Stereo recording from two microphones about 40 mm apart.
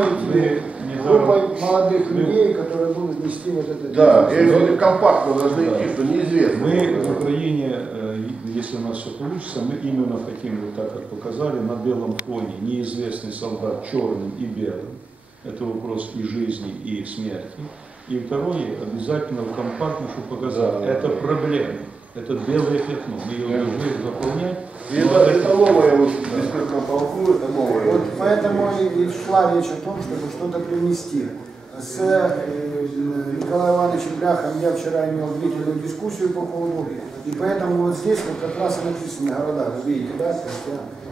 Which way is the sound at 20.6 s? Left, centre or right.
Right.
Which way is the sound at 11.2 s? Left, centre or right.
Right.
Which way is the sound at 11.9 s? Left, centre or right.
Right.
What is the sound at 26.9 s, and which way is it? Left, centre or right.
Speech, centre.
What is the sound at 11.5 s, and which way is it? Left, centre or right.
A man's voice, centre.